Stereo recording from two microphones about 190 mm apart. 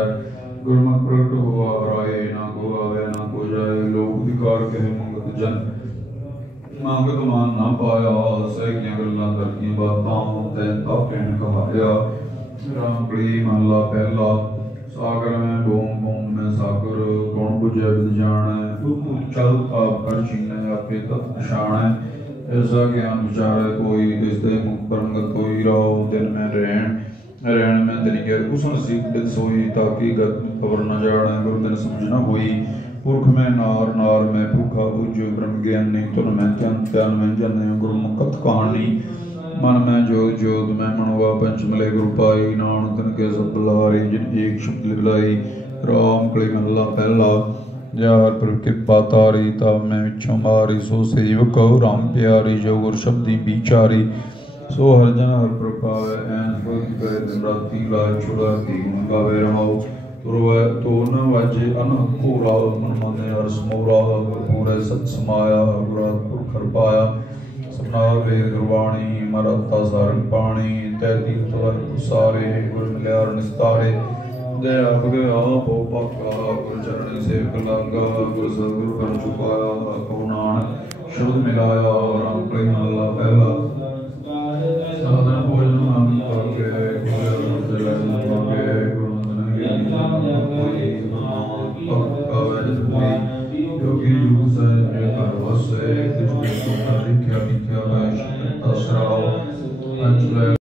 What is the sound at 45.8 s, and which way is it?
Mantra, 55° left (ahead or behind).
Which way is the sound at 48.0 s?
25° left (ahead or behind).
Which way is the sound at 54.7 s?
40° left (ahead or behind).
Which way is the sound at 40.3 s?
55° left (ahead or behind).